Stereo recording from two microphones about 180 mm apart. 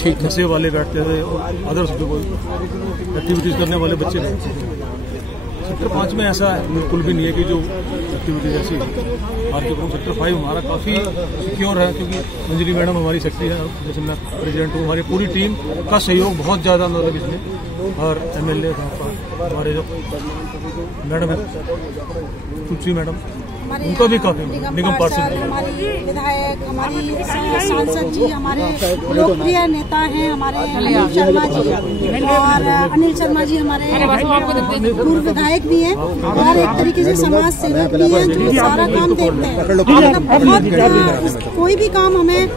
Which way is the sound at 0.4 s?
20° left (ahead or behind).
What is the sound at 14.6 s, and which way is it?
A man's voice, 20° left (ahead or behind).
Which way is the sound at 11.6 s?
25° left (ahead or behind).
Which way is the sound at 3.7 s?
20° left (ahead or behind).